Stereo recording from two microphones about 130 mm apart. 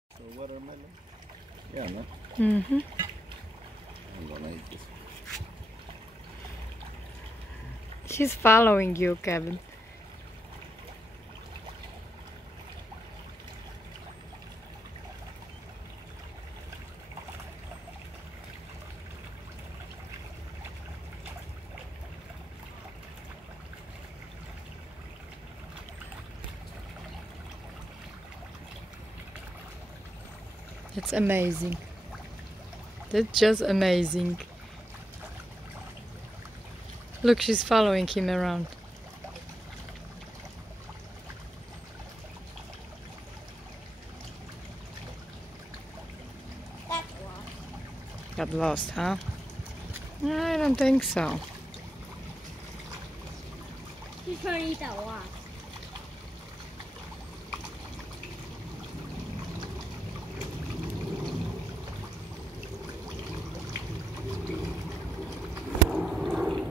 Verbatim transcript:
So watermelon. Yeah, no? Mm-hmm. I'm gonna eat this. She's following you, Kevin. It's amazing. That's just amazing. Look, she's following him around. Got lost. Got lost, huh? I don't think so. She's trying to eat that wasp.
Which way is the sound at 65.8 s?
Centre (ahead or behind).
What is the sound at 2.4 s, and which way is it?
Speech, 10° left (ahead or behind).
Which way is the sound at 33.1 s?
5° right (ahead or behind).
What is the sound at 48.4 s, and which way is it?
Speech, 5° left (ahead or behind).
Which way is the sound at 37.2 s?
Centre (ahead or behind).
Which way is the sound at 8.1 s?
20° left (ahead or behind).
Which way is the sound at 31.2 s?
15° right (ahead or behind).